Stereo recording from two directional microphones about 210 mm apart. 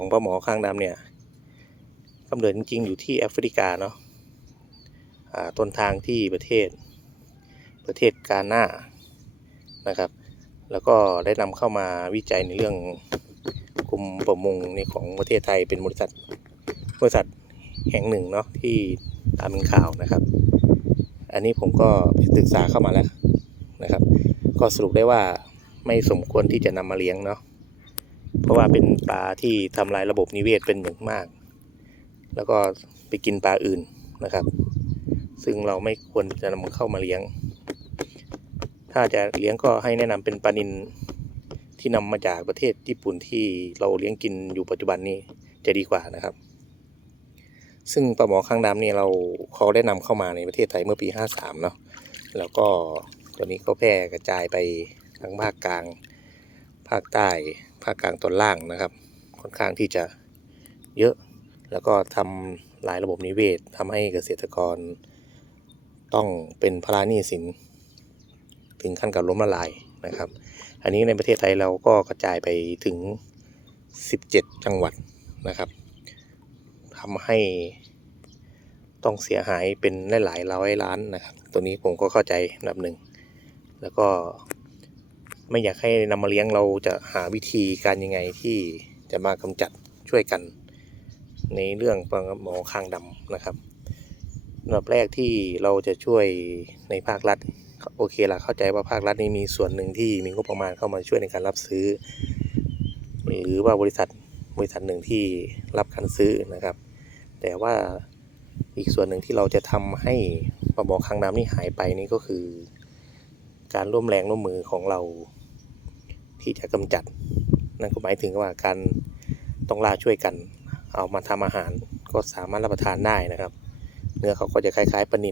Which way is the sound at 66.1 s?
20° right (ahead or behind).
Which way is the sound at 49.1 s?
35° right (ahead or behind).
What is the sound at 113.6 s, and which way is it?
Speech, 10° right (ahead or behind).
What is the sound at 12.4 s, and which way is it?
Speech, 20° right (ahead or behind).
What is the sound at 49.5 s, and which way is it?
Speech, 10° right (ahead or behind).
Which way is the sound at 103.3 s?
10° right (ahead or behind).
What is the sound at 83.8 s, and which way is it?
Speech, 5° right (ahead or behind).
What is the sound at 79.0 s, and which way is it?
Speech, centre (ahead or behind).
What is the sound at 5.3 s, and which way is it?
Speech, 5° right (ahead or behind).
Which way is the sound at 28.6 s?
5° left (ahead or behind).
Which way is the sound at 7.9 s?
5° right (ahead or behind).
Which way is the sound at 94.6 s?
5° right (ahead or behind).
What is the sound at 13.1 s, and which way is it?
Speech, 20° right (ahead or behind).